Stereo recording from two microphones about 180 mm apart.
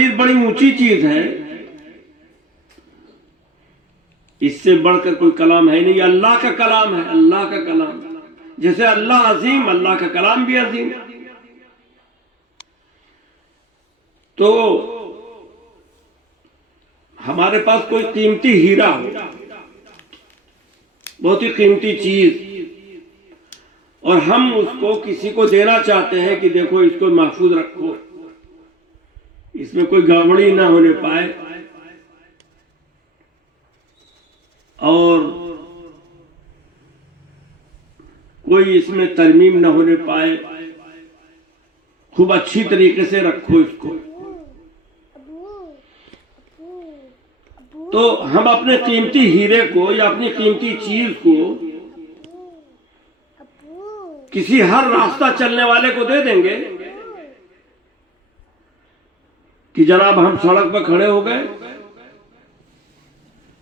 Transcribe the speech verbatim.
बड़ी ऊंची चीज है, इससे बढ़कर कोई कलाम है नहीं। अल्लाह का कलाम है, अल्लाह का कलाम। जैसे अल्लाह अजीम, अल्लाह का कलाम भी अजीम। तो हमारे पास कोई कीमती हीरा हो, बहुत ही कीमती चीज, और हम उसको किसी को देना चाहते हैं कि देखो इसको महफूज रखो, इसमें कोई गड़बड़ी ना होने पाए, और कोई इसमें तरमीम ना होने पाए, खूब अच्छी तरीके से रखो इसको। तो हम अपने कीमती हीरे को या अपनी कीमती चीज को किसी हर रास्ता चलने वाले को दे देंगे कि जनाब हम सड़क पर खड़े हो गए,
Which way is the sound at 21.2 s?
40° right (ahead or behind).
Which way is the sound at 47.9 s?
30° right (ahead or behind).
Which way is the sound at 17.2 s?
45° right (ahead or behind).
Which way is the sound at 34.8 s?
65° right (ahead or behind).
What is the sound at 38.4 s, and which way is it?
A man's voice, 60° right (ahead or behind).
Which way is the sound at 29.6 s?
50° right (ahead or behind).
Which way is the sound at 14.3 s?
40° right (ahead or behind).